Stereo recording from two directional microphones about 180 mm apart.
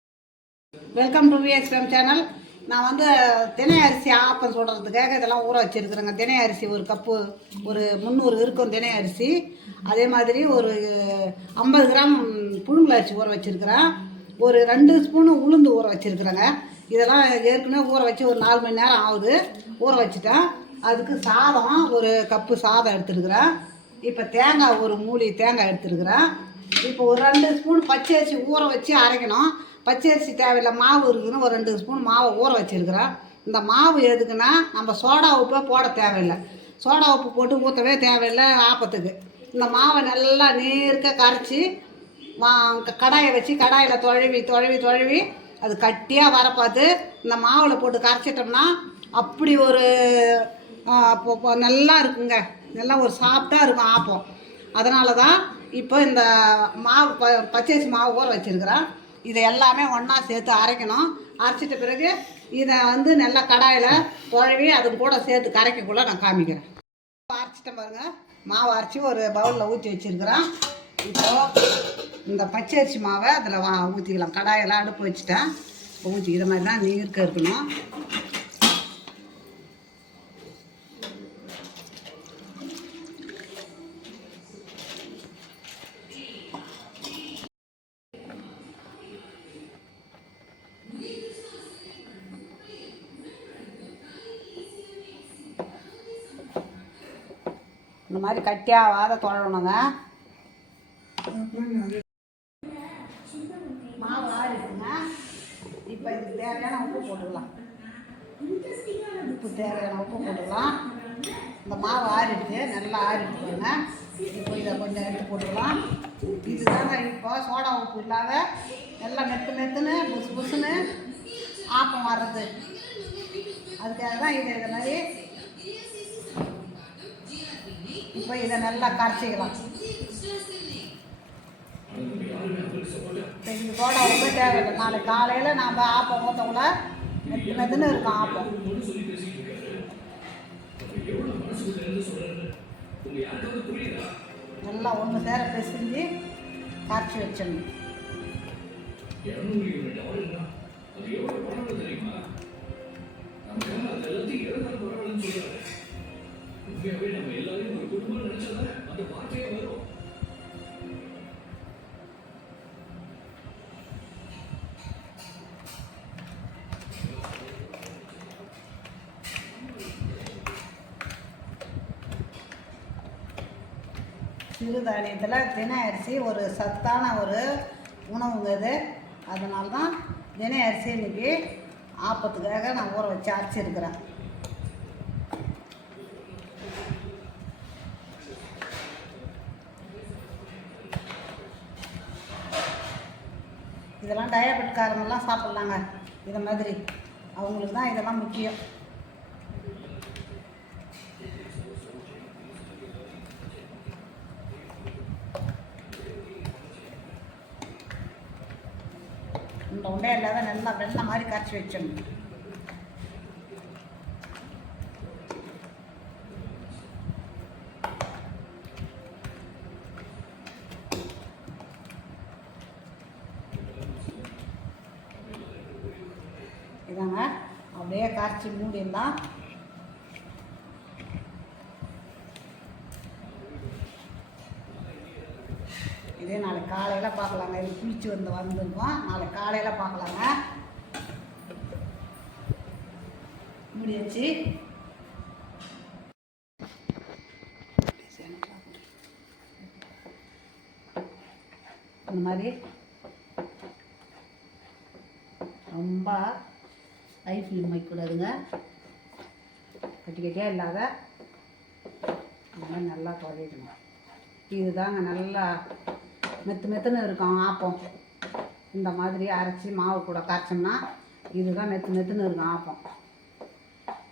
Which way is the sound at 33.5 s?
55° right (ahead or behind).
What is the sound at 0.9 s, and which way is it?
Speech, 65° right (ahead or behind).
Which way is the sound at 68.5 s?
60° right (ahead or behind).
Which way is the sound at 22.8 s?
60° right (ahead or behind).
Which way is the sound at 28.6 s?
55° right (ahead or behind).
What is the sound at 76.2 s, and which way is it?
Speech, 65° right (ahead or behind).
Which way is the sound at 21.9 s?
60° right (ahead or behind).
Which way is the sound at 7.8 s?
55° right (ahead or behind).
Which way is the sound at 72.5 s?
75° right (ahead or behind).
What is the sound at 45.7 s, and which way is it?
A woman's voice, 55° right (ahead or behind).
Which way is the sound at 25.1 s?
60° right (ahead or behind).